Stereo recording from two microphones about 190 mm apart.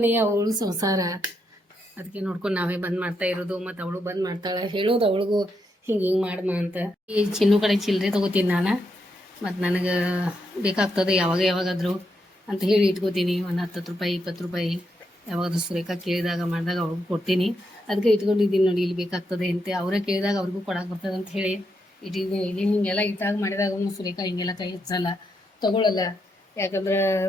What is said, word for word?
ಅವಳು ಸಂಸಾರ ಅದಕ್ಕೆ ನೋಡ್ಕೊಂಡು ನಾವೇ ಬಂದ್ ಮಾಡ್ತಾ ಇರೋದು. ಮತ್ತು ಅವಳು ಬಂದ್ ಮಾಡ್ತಾಳೆ, ಹೇಳೋದು ಅವಳಿಗೂ ಹಿಂಗೆ ಹಿಂಗೆ ಮಾಡಮ್ಮ ಅಂತ. ಈ ಚಿನ್ನು ಕಡೆ ಚಿಲ್ಲರೆ ತೊಗೋತೀನಿ ನಾನು, ಮತ್ತು ನನಗೆ ಬೇಕಾಗ್ತದೆ ಯಾವಾಗ ಯಾವಾಗಾದರೂ ಅಂತ ಹೇಳಿ ಇಟ್ಕೋತೀನಿ. ಒಂದು ಹತ್ತು ಹತ್ತು ರೂಪಾಯಿ ಇಪ್ಪತ್ತು ರೂಪಾಯಿ ಯಾವಾಗಾದ್ರೂ ಸುರೇಖ ಕೇಳಿದಾಗ ಮಾಡಿದಾಗ ಅವ್ರಿಗೂ ಕೊಡ್ತೀನಿ. ಅದಕ್ಕೆ ಇಟ್ಕೊಂಡಿದ್ದೀನಿ ನೋಡಿ, ಇಲ್ಲಿ ಬೇಕಾಗ್ತದೆ ಅಂತ ಅವರೇ ಕೇಳಿದಾಗ ಅವ್ರಿಗೂ ಕೊಡಕ್ಕೆ ಬರ್ತದೆ ಅಂತ ಹೇಳಿ ಇಟ್ಟಿದ್ದೀನಿ. ಇಲ್ಲಿ ಹಿಂಗೆಲ್ಲ ಇಟ್ಟಾಗ ಮಾಡಿದಾಗ ಸುರೇಖ ಹಿಂಗೆಲ್ಲ ಕೈ ಹಚ್ಚಲ್ಲ, ತೊಗೊಳ್ಳಲ್ಲ. ಯಾಕಂದ್ರೆ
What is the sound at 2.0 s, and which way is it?
Speech, 5° right (ahead or behind).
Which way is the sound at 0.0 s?
10° right (ahead or behind).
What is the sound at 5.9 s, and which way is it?
A woman's voice, 10° right (ahead or behind).